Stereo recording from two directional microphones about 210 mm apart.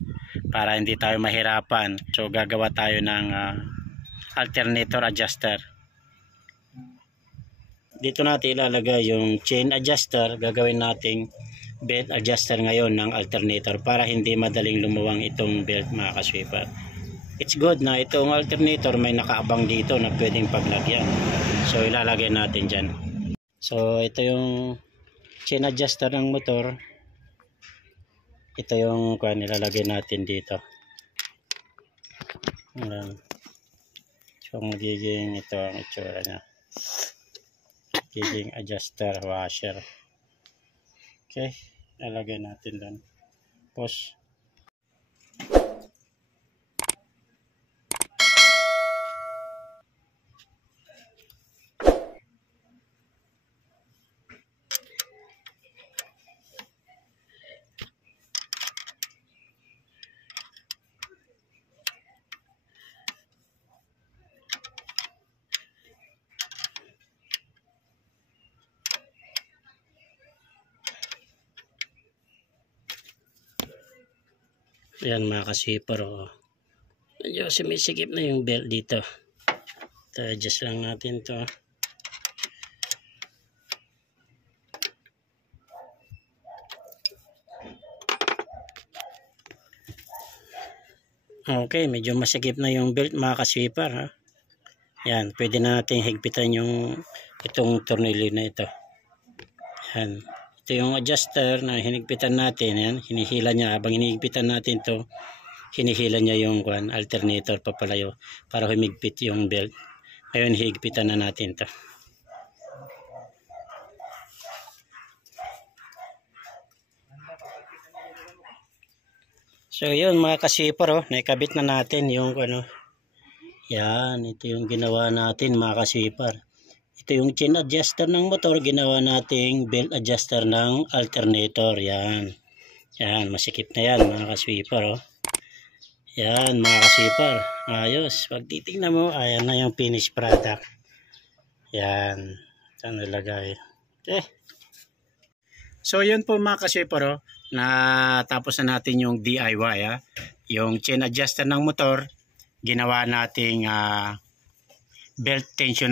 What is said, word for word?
para hindi tayo mahirapan. So gagawa tayo ng uh, alternator adjuster. Dito natin ilalagay yung chain adjuster. Gagawin nating belt adjuster ngayon ng alternator para hindi madaling lumuwang itong belt, mga ka-sweeper. It's good na itong alternator may nakaabang dito na pwedeng paglagyan. So ilalagay natin dyan. So ito yung chain adjuster ng motor. Ito yung kung nilalagay natin dito. So magiging ito ang itsura nya. Magiging adjuster washer. Okay, ilalagay natin doon. Pause. Ayan mga ka-sweeper, oh. Medyo sumisikip na yung belt dito. Ito, adjust lang natin to. Okay, medyo masikip na yung belt mga ka-sweeper, ha. Ayan, pwede na natin higpitan yung itong tornilyo na ito. Ayan. Ito yung adjuster na hinigpitan natin. Yan, hinihila niya. Habang hinihigpitan natin to, hinihila niya yung kwan, alternator papalayo para humigpit yung belt. Ngayon hihigpitan na natin to. So yun mga ka-sweeper, oh, naikabit na natin yung ano. Yan, ito yung ginawa natin mga ka-sweeper. Ito yung chain adjuster ng motor, ginawa nating belt adjuster ng alternator. Yan. Yan, masikip na yan mga ka-sweeper, oh. Yan mga ka-sweeper. Ayos. Pag titingnan mo, ayan na yung finished product. Yan. Ito nilagay. Okay. So yun po mga ka-sweeper, oh. Na tapos na natin yung D I Y, ha. Yung chain adjuster ng motor, ginawa nating uh, belt tension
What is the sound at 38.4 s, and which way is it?
Speech, 15° left (ahead or behind).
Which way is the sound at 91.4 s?
10° left (ahead or behind).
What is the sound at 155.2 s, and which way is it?
Speech, centre (ahead or behind).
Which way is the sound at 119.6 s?
5° right (ahead or behind).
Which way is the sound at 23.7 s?
20° left (ahead or behind).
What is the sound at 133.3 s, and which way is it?
Speech, 25° left (ahead or behind).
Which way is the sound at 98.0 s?
20° left (ahead or behind).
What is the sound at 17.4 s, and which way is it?
Speech, 25° left (ahead or behind).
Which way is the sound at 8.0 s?
25° left (ahead or behind).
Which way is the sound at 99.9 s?
30° left (ahead or behind).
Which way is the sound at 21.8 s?
15° left (ahead or behind).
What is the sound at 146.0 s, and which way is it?
Speech, 55° left (ahead or behind).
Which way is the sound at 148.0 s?
5° right (ahead or behind).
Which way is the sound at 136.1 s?
35° left (ahead or behind).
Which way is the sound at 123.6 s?
45° left (ahead or behind).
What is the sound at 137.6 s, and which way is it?
Speech, 40° left (ahead or behind).